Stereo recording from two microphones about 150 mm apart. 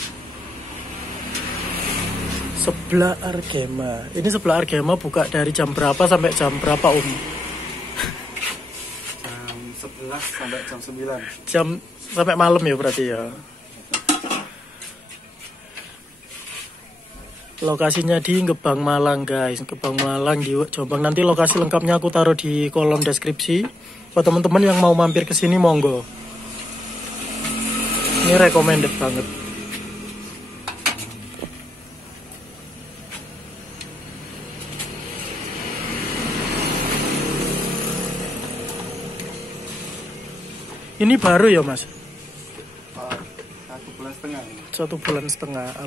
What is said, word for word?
Sebelah Argema. Ini sebelah Argema buka dari jam berapa sampai jam berapa, Om? Jam sebelas sampai jam sembilan. Jam sampai malam ya berarti ya. Lokasinya di Gebang Malang, guys. Gebang Malang di Jombang. Nanti lokasi lengkapnya aku taruh di kolom deskripsi. Buat teman-teman yang mau mampir ke sini, monggo. Ini recommended banget. Ini baru ya, Mas? Satu bulan setengah. Satu bulan setengah.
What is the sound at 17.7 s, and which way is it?
Speech, 10° right (ahead or behind).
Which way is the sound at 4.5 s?
5° right (ahead or behind).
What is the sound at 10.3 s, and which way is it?
Speech, centre (ahead or behind).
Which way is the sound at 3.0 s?
25° right (ahead or behind).